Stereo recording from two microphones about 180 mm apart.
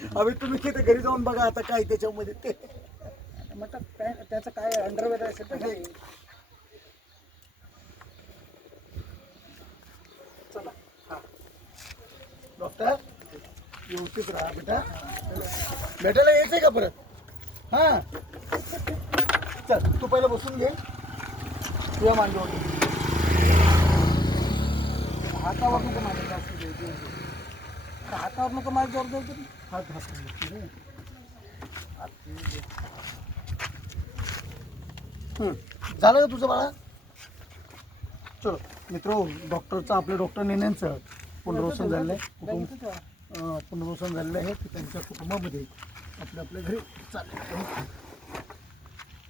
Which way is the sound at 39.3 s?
10° right (ahead or behind).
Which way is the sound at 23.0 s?
45° right (ahead or behind).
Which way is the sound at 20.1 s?
30° right (ahead or behind).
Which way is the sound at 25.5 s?
60° left (ahead or behind).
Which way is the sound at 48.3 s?
Centre (ahead or behind).